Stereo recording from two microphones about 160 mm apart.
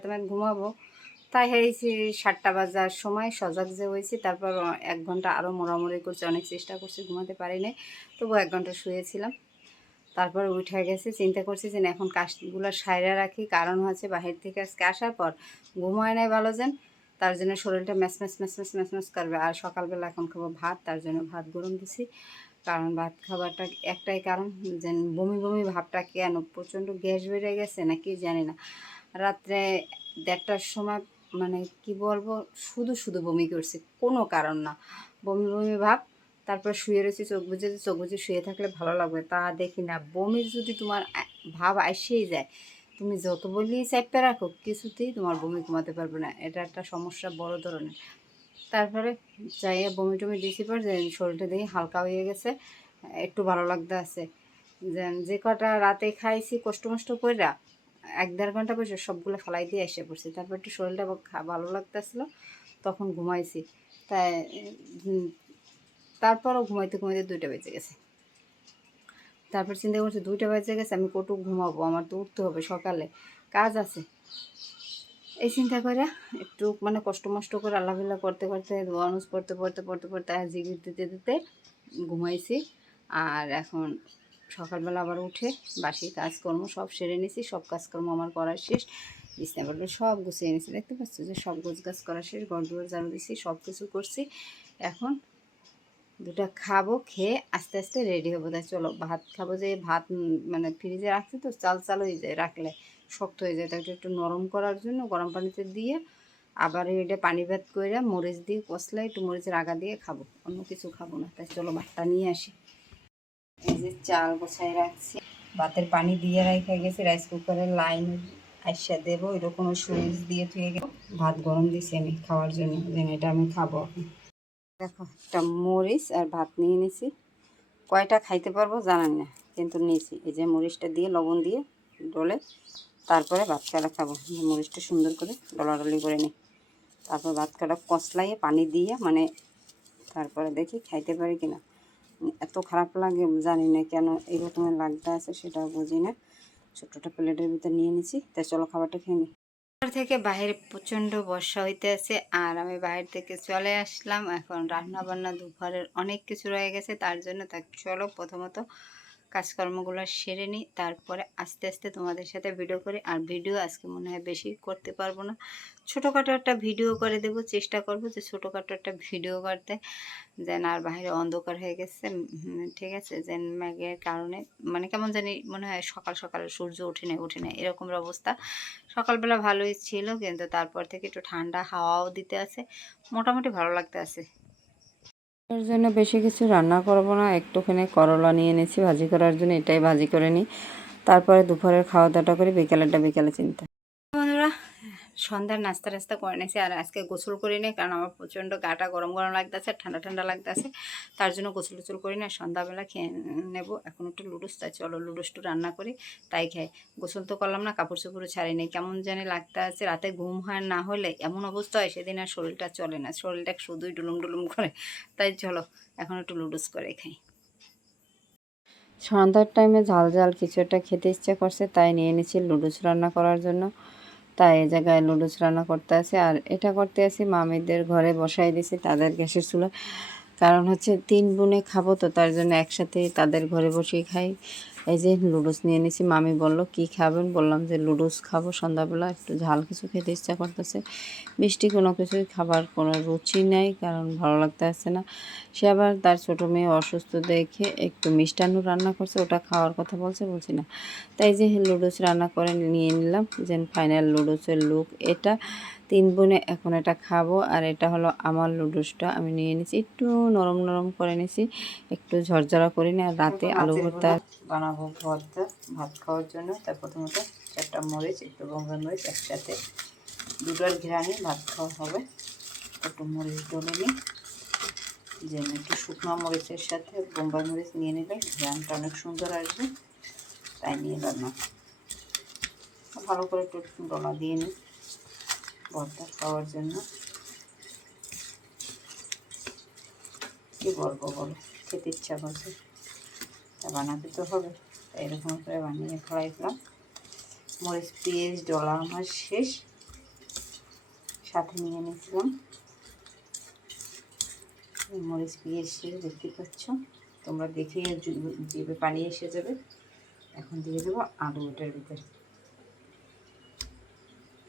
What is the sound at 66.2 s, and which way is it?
Speech, centre (ahead or behind).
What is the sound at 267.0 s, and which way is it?
Speech, 10° right (ahead or behind).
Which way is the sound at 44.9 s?
5° right (ahead or behind).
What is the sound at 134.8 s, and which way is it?
Speech, centre (ahead or behind).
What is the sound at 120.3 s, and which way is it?
Speech, 10° right (ahead or behind).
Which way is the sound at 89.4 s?
40° right (ahead or behind).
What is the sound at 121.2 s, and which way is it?
Speech, 5° left (ahead or behind).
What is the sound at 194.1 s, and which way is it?
Speech, centre (ahead or behind).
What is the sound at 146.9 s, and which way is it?
Speech, centre (ahead or behind).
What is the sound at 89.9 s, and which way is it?
Speech, 45° right (ahead or behind).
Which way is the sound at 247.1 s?
Centre (ahead or behind).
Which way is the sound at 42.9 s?
10° left (ahead or behind).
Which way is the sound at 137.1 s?
10° left (ahead or behind).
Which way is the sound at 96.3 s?
Centre (ahead or behind).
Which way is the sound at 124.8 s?
Centre (ahead or behind).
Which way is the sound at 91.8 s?
10° right (ahead or behind).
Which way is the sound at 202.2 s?
Centre (ahead or behind).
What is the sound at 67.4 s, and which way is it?
Speech, 5° right (ahead or behind).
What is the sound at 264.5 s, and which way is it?
Speech, centre (ahead or behind).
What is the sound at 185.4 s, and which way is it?
Speech, 5° right (ahead or behind).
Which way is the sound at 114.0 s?
5° right (ahead or behind).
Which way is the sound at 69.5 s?
10° right (ahead or behind).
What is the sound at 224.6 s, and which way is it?
A woman's voice, centre (ahead or behind).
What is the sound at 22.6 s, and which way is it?
Speech, 5° right (ahead or behind).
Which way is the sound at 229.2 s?
15° right (ahead or behind).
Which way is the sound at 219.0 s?
5° right (ahead or behind).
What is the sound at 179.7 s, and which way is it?
Speech, 5° right (ahead or behind).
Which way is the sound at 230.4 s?
5° right (ahead or behind).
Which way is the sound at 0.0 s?
Centre (ahead or behind).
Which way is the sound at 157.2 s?
5° right (ahead or behind).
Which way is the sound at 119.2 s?
5° left (ahead or behind).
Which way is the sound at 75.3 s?
5° right (ahead or behind).